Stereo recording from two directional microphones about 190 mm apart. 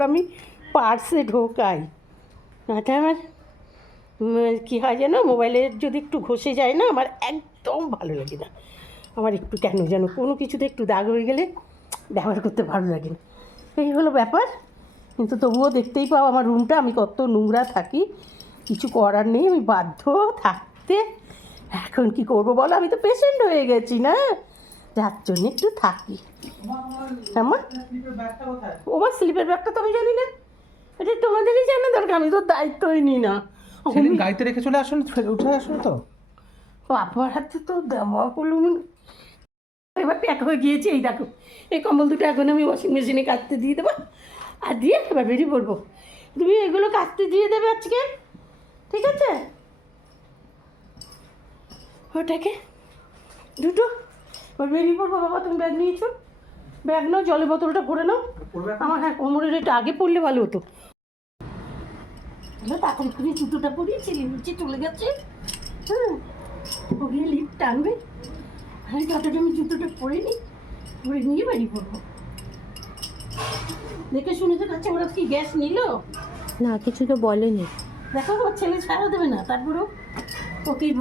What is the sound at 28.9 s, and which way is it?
A woman's voice, 10° left (ahead or behind).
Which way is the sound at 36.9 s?
5° left (ahead or behind).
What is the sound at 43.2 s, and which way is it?
A woman's voice, 15° left (ahead or behind).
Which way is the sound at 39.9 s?
10° left (ahead or behind).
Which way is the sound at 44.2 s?
5° right (ahead or behind).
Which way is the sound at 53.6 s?
15° left (ahead or behind).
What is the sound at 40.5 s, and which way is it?
A woman's voice, centre (ahead or behind).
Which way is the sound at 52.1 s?
Centre (ahead or behind).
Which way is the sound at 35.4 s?
30° left (ahead or behind).